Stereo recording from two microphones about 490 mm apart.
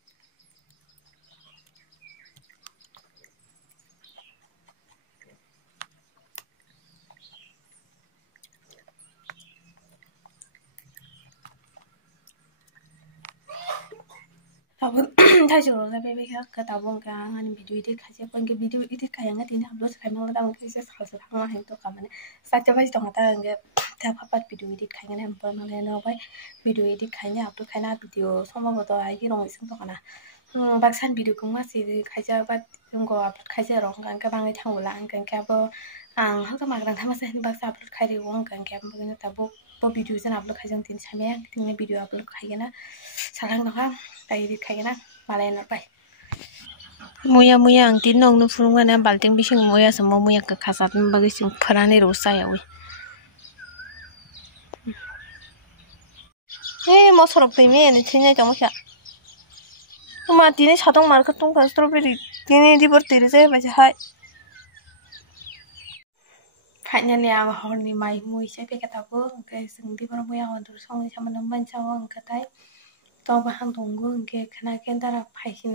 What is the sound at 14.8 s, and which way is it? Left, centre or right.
Speech, left.